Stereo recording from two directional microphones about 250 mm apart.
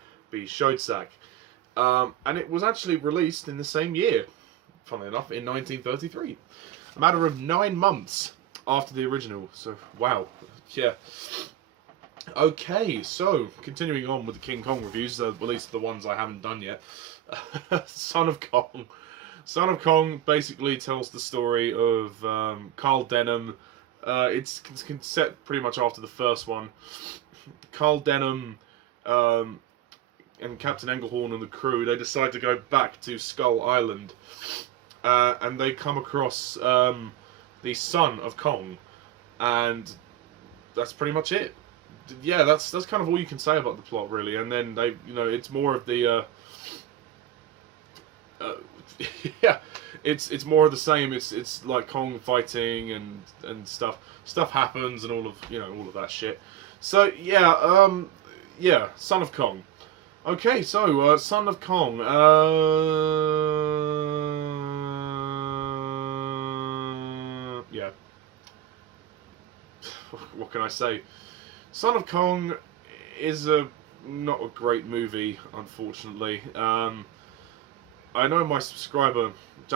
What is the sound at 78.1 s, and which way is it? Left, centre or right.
Speech, centre.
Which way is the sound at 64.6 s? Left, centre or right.
Centre.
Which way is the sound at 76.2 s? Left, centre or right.
Centre.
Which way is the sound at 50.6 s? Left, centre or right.
Centre.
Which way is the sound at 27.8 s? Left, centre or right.
Centre.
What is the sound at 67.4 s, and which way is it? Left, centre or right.
Guitar, centre.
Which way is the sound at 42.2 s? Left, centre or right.
Centre.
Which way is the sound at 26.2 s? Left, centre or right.
Centre.